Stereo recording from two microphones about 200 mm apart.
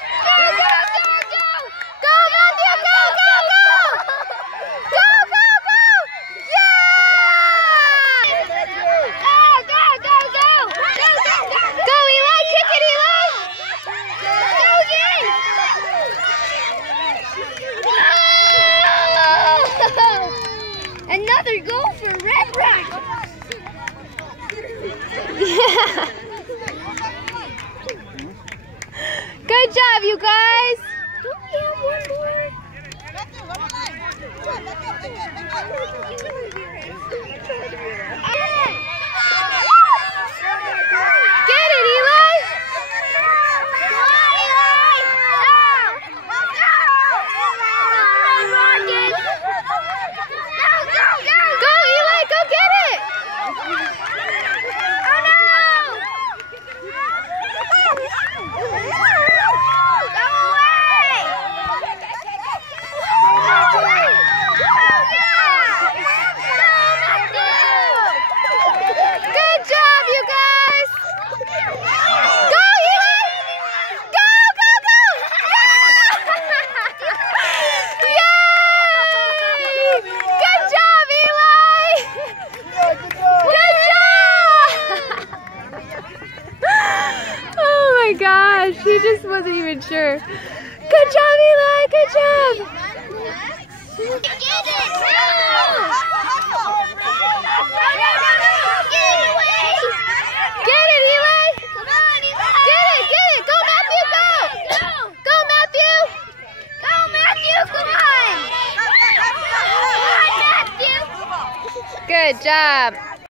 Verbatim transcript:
Another goal for Red Rock. Yeah. Good job, you guys. Don't we have one more? Get it, Eli. Gosh, he just wasn't even sure. Good job, Eli. Good job. Get it! Get it, Eli! Come on, Eli! Get it! Get it! Go, Matthew! Go! Go, Matthew! Go, Matthew! Come on! Come on, Matthew! Good job.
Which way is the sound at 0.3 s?
10° left (ahead or behind).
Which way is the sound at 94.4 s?
25° left (ahead or behind).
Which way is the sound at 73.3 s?
30° left (ahead or behind).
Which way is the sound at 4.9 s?
20° right (ahead or behind).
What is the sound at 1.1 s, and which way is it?
Run, 20° left (ahead or behind).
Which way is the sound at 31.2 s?
30° left (ahead or behind).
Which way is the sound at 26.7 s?
60° left (ahead or behind).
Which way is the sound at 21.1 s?
40° left (ahead or behind).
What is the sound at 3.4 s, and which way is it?
Run, 25° right (ahead or behind).